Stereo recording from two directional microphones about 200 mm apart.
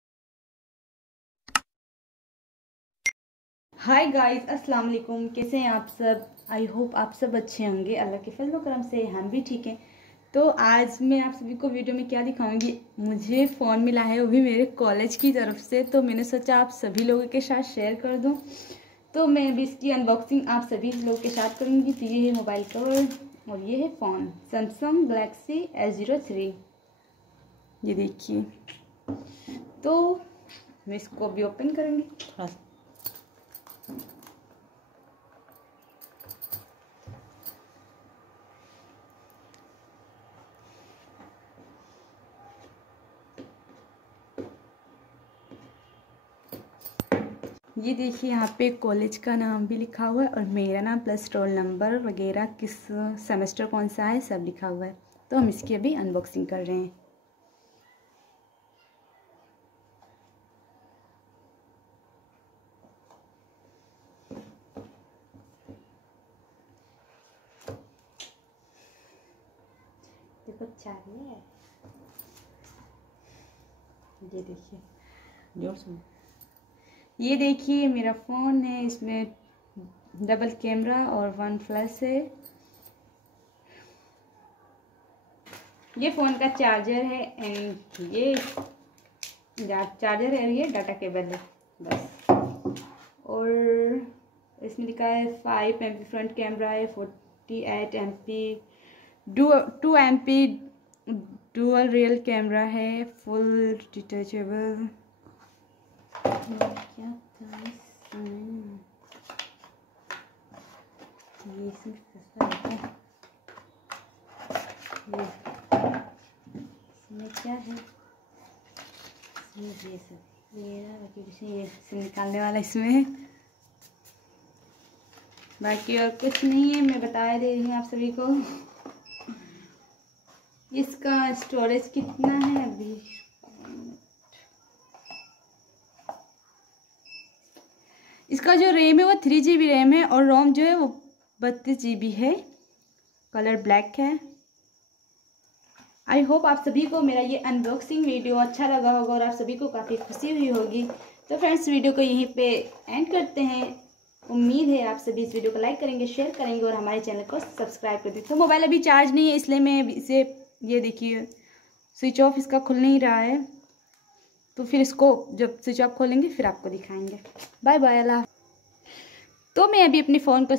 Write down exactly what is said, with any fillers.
Hi guys, अस्सलाम वालेकुम। कैसे हैं आप सब? आई होप आप सब अच्छे होंगे। अल्लाह के फजल व करम से हम भी ठीक हैं। तो आज मैं आप सभी को वीडियो में क्या दिखाऊंगी, मुझे फ़ोन मिला है, वो भी मेरे कॉलेज की तरफ से। तो मैंने सोचा आप सभी लोगों के साथ शेयर कर दूं। तो मैं भी इसकी अनबॉक्सिंग आप सभी लोगों के साथ करूँगी। तो ये है मोबाइल कवर और ये है phone, Samsung Galaxy S zero three. ये देखिए, तो मैं इसको भी ओपन करूँगी थोड़ा सा। ये देखिए, यहाँ पे कॉलेज का नाम भी लिखा हुआ है और मेरा नाम प्लस रोल नंबर वगैरह, किस सेमेस्टर कौन सा है, सब लिखा हुआ है। तो हम इसकी अभी अनबॉक्सिंग कर रहे हैं। देखो चाहिए, ये देखिए, जोर सुनो। ये देखिए मेरा फ़ोन है, इसमें डबल कैमरा और वन प्लस है। ये फ़ोन का चार्जर है एंड ये चार्जर है, ये डाटा केबल है बस। और इसमें लिखा है five M P front camera है, forty eight M P to M P dual real camera है, फुल डिटेचेबल। क्या था इसमें? ये इसमें फंसा है, ये इसमें क्या है? इसमें ये सब ये ये से निकालने वाला इसमें है, बाकी और कुछ नहीं है। मैं बता दे रही हूँ आप सभी को। इसका स्टोरेज कितना है अभी, इसका जो रैम है वो थ्री जी बी रैम है और रोम जो है वो बत्तीस जी बी है। कलर ब्लैक है। आई होप आप सभी को मेरा ये अनबॉक्सिंग वीडियो अच्छा लगा होगा और आप सभी को काफ़ी खुशी हुई होगी। तो फ्रेंड्स, वीडियो को यहीं पे एंड करते हैं। उम्मीद है आप सभी इस वीडियो को लाइक करेंगे, शेयर करेंगे और हमारे चैनल को सब्सक्राइब कर दें। तो मोबाइल अभी चार्ज नहीं है, इसलिए मैं इसे, ये देखिए स्विच ऑफ इसका खुल नहीं रहा है। तो फिर इसको जब स्विच ऑफ खोलेंगे फिर आपको दिखाएंगे। बाय बाय, अल्लाह। तो मैं अभी अपने फ़ोन को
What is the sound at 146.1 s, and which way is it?
A woman's voice, 50° left (ahead or behind).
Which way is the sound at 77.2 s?
50° left (ahead or behind).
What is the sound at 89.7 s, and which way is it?
A woman's voice, 40° left (ahead or behind).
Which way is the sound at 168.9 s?
45° left (ahead or behind).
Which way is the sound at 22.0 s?
40° left (ahead or behind).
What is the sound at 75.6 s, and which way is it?
Speech, 25° right (ahead or behind).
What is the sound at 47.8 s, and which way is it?
Speech, 45° left (ahead or behind).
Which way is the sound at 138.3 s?
55° left (ahead or behind).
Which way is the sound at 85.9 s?
40° left (ahead or behind).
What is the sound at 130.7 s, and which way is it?
A woman's voice, 45° left (ahead or behind).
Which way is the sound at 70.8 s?
40° left (ahead or behind).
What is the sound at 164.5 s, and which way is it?
Speech, 50° left (ahead or behind).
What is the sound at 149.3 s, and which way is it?
Speech, 35° left (ahead or behind).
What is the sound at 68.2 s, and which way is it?
Finger snapping, 30° left (ahead or behind).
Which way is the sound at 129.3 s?
45° left (ahead or behind).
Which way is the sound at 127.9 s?
40° left (ahead or behind).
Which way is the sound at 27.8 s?
55° left (ahead or behind).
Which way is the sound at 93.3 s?
40° left (ahead or behind).